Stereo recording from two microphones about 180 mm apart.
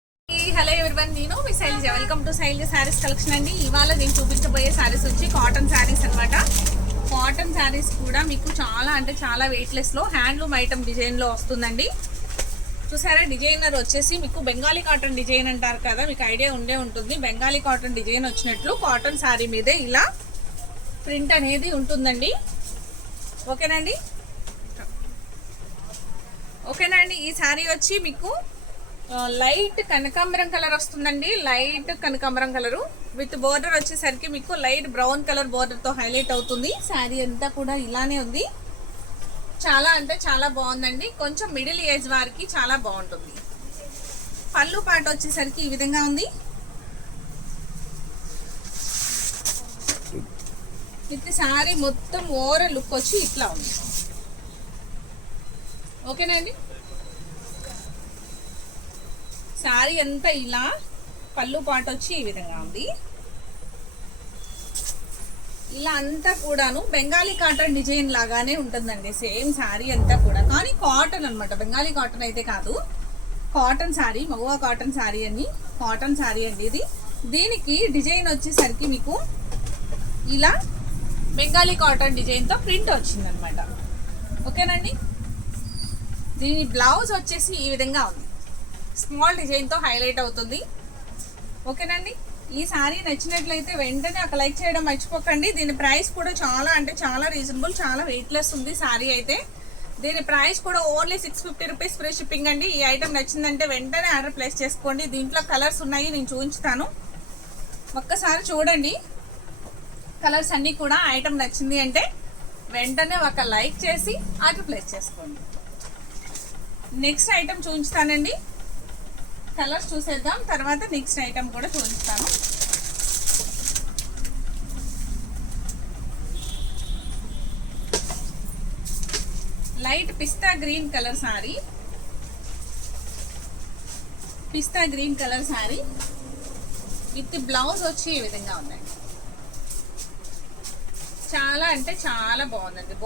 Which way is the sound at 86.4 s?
20° right (ahead or behind).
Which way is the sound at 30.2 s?
25° right (ahead or behind).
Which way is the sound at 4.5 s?
10° right (ahead or behind).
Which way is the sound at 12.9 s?
15° right (ahead or behind).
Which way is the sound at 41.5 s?
10° right (ahead or behind).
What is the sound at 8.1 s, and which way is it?
A woman's voice, 10° right (ahead or behind).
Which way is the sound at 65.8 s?
20° right (ahead or behind).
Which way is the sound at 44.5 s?
10° right (ahead or behind).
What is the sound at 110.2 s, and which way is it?
Speech, 20° right (ahead or behind).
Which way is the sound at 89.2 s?
15° right (ahead or behind).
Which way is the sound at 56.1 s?
35° right (ahead or behind).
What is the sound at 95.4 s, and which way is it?
Speech, 10° right (ahead or behind).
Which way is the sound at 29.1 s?
35° right (ahead or behind).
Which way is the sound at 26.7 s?
5° right (ahead or behind).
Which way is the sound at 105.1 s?
15° right (ahead or behind).